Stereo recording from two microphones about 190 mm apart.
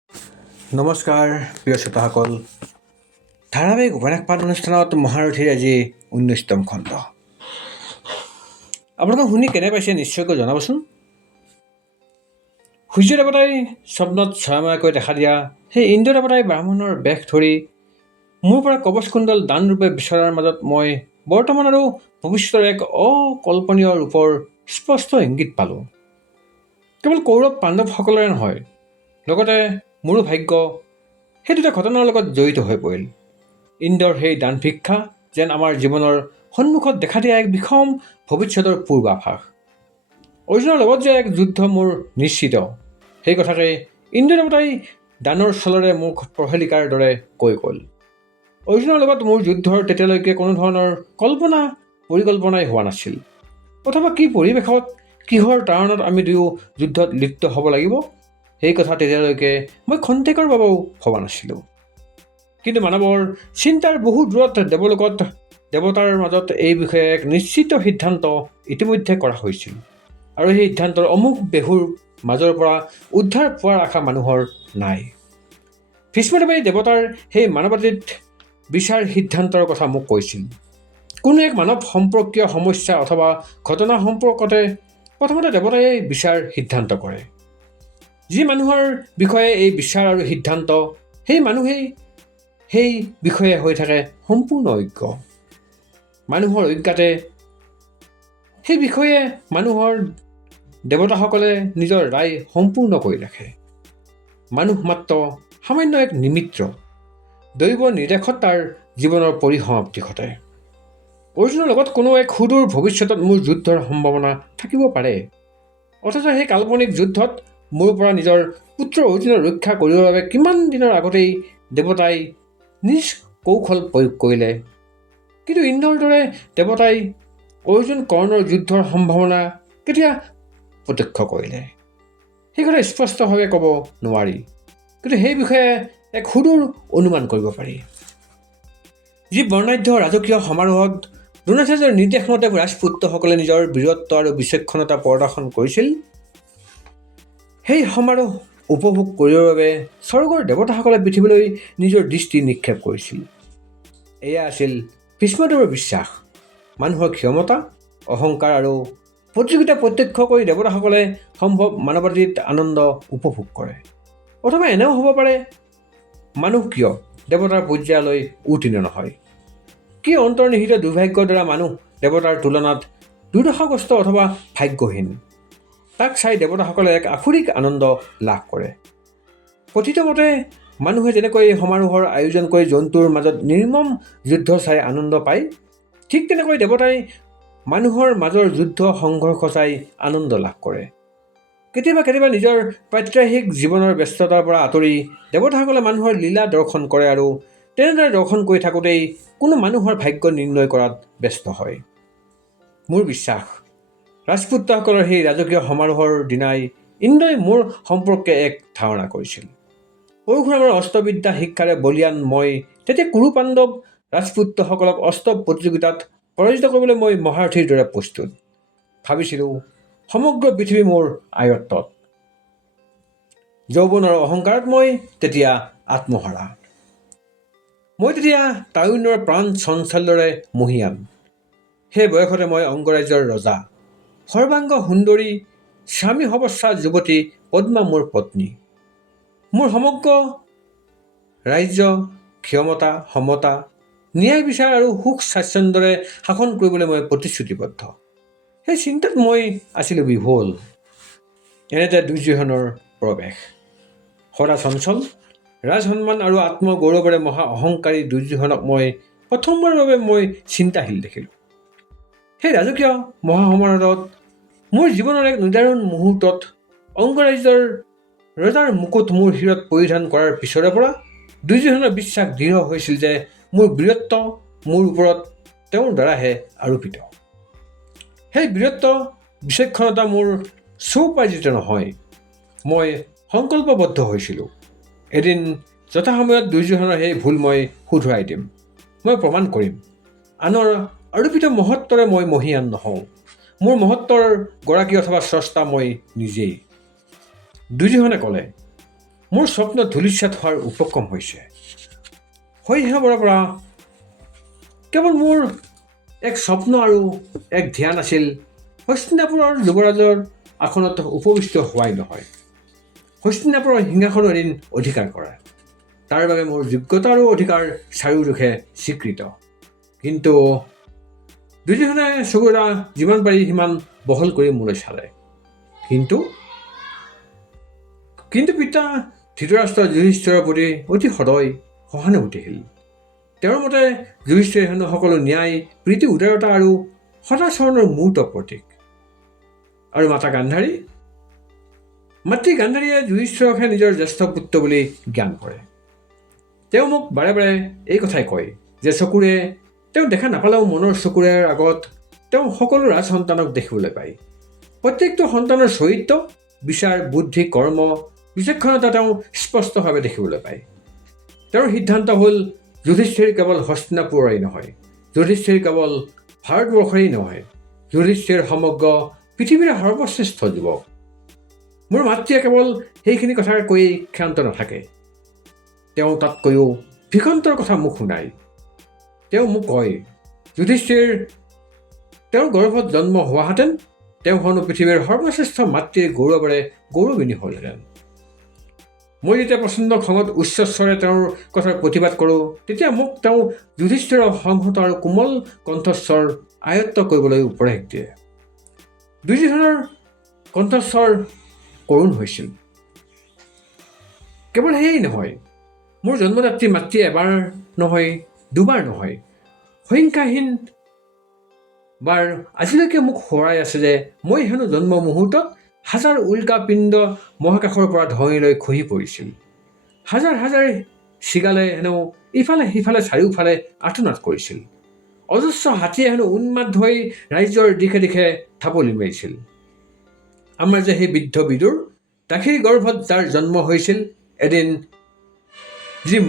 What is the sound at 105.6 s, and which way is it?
Speech, 50° right (ahead or behind).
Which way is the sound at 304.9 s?
50° right (ahead or behind).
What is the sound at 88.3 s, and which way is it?
Speech, 50° right (ahead or behind).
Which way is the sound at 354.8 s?
55° right (ahead or behind).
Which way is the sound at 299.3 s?
50° right (ahead or behind).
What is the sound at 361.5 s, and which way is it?
Speech, 55° right (ahead or behind).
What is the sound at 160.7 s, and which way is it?
Speech, 45° right (ahead or behind).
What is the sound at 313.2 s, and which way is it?
Speech, 50° right (ahead or behind).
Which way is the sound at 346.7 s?
55° right (ahead or behind).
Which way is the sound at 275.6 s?
50° right (ahead or behind).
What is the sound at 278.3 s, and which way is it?
Speech, 50° right (ahead or behind).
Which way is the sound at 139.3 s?
50° right (ahead or behind).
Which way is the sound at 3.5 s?
60° right (ahead or behind).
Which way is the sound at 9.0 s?
50° right (ahead or behind).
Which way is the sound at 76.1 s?
45° right (ahead or behind).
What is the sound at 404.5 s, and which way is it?
Speech, 55° right (ahead or behind).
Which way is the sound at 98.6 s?
50° right (ahead or behind).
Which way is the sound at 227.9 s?
55° right (ahead or behind).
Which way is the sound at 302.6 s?
55° right (ahead or behind).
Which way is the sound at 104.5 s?
50° right (ahead or behind).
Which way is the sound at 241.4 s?
55° right (ahead or behind).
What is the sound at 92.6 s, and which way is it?
Speech, 50° right (ahead or behind).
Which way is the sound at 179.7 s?
50° right (ahead or behind).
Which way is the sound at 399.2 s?
55° right (ahead or behind).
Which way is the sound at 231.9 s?
55° right (ahead or behind).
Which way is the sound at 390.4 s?
55° right (ahead or behind).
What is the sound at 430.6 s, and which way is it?
Speech, 55° right (ahead or behind).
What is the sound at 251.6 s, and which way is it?
Speech, 50° right (ahead or behind).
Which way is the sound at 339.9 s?
55° right (ahead or behind).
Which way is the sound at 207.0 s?
45° right (ahead or behind).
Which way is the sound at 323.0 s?
50° right (ahead or behind).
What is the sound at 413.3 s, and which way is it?
Speech, 55° right (ahead or behind).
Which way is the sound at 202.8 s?
50° right (ahead or behind).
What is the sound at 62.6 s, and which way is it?
Speech, 45° right (ahead or behind).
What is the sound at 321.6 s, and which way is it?
Speech, 55° right (ahead or behind).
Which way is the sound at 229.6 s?
55° right (ahead or behind).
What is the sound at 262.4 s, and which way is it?
Speech, 50° right (ahead or behind).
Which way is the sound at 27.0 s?
45° right (ahead or behind).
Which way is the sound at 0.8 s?
40° right (ahead or behind).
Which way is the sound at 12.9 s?
40° right (ahead or behind).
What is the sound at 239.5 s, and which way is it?
Speech, 50° right (ahead or behind).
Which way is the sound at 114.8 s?
50° right (ahead or behind).